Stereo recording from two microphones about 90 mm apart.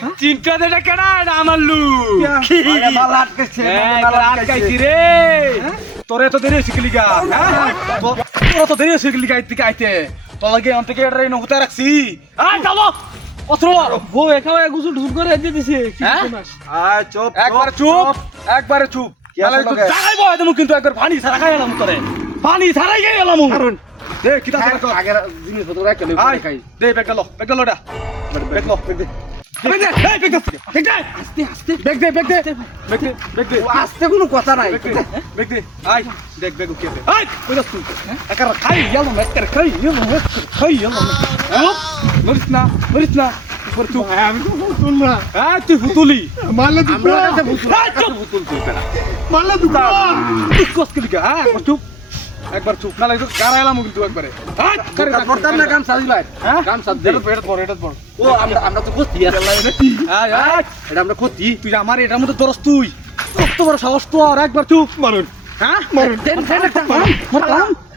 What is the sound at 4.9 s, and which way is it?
Speech, 10° right (ahead or behind).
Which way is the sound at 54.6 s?
25° right (ahead or behind).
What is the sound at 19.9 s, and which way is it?
Speech, centre (ahead or behind).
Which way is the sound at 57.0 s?
60° left (ahead or behind).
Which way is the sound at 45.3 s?
30° right (ahead or behind).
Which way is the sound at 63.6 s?
20° right (ahead or behind).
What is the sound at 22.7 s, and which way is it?
A man's voice, 20° right (ahead or behind).